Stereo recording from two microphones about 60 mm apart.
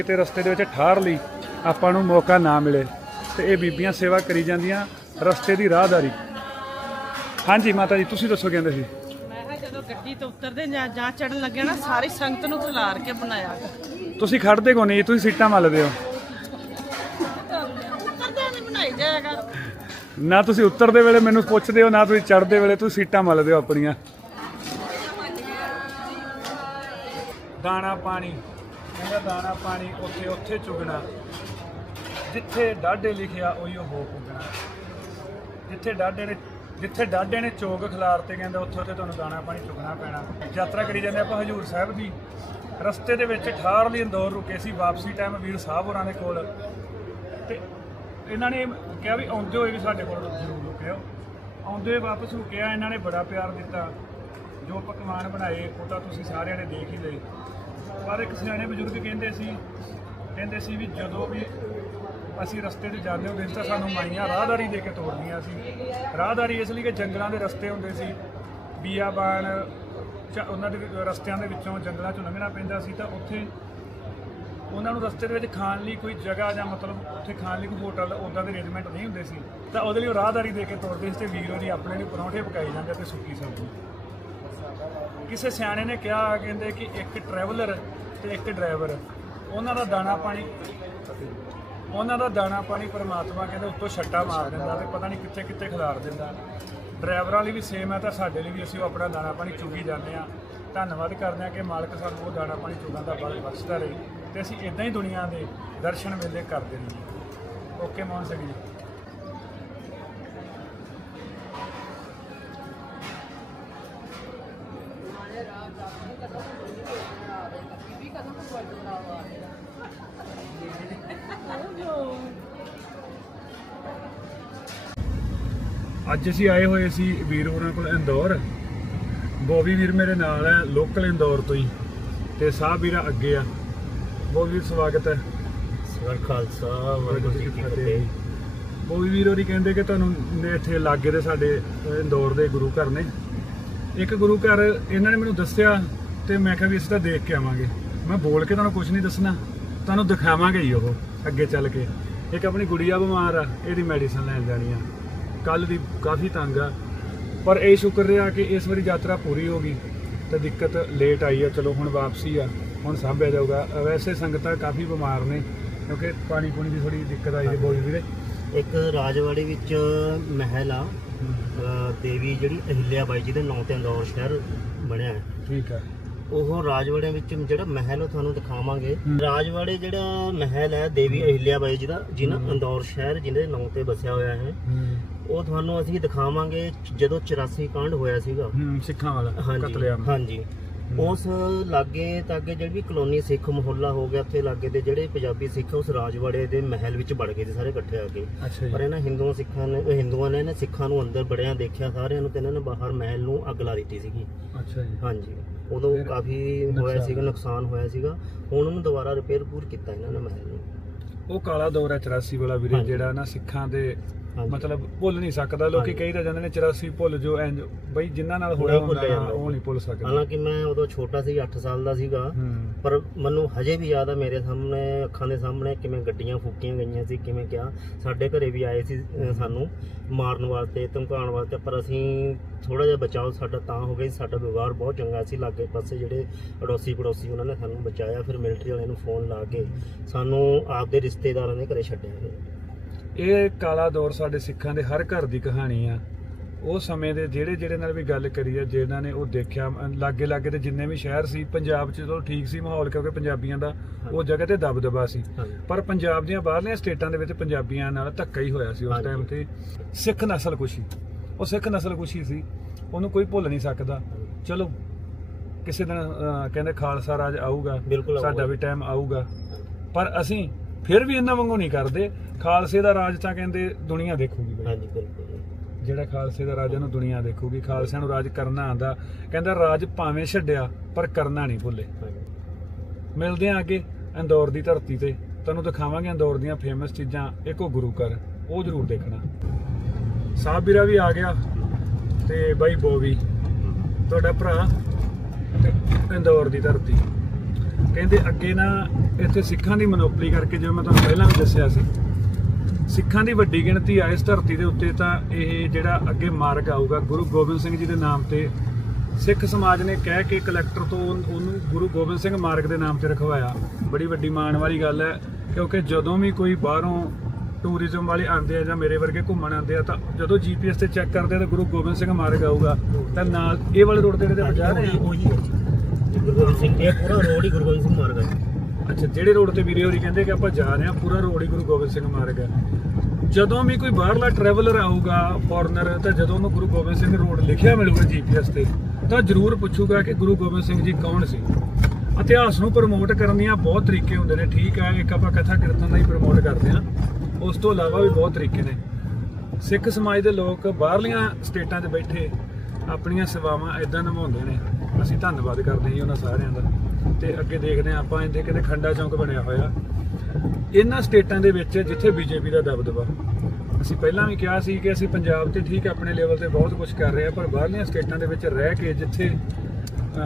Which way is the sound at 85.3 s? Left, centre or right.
Centre.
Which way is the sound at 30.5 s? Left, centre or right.
Centre.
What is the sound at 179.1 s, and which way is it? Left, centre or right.
Speech, centre.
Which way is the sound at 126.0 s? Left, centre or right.
Centre.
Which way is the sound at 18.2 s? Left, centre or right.
Centre.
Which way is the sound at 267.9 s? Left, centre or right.
Centre.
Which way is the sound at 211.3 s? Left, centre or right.
Centre.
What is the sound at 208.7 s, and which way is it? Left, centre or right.
A man's voice, centre.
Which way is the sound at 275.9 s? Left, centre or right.
Centre.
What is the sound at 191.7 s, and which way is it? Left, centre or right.
Speech, centre.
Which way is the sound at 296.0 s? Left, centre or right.
Centre.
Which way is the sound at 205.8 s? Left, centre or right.
Centre.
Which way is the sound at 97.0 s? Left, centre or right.
Centre.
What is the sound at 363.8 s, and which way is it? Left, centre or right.
Speech, centre.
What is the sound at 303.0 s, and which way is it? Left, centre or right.
Speech, centre.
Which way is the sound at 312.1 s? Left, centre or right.
Centre.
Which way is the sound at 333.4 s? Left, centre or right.
Centre.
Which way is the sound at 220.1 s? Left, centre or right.
Centre.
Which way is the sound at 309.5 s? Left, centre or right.
Centre.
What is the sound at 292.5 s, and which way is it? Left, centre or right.
Speech, centre.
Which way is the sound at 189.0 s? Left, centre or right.
Centre.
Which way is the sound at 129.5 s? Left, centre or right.
Centre.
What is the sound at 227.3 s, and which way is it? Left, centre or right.
A man's voice, right.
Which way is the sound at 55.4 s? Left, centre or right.
Centre.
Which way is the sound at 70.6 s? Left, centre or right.
Centre.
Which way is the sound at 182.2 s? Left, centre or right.
Right.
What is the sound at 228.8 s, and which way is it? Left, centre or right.
A man's voice, right.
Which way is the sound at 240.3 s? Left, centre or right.
Right.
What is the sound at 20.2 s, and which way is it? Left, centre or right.
A woman's voice, centre.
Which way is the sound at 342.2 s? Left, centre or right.
Centre.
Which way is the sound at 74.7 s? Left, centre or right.
Centre.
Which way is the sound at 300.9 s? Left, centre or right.
Left.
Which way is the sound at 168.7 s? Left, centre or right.
Centre.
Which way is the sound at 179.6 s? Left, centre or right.
Centre.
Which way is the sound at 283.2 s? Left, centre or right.
Centre.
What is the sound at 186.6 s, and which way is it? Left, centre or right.
Speech, centre.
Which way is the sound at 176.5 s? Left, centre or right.
Right.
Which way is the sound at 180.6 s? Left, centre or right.
Right.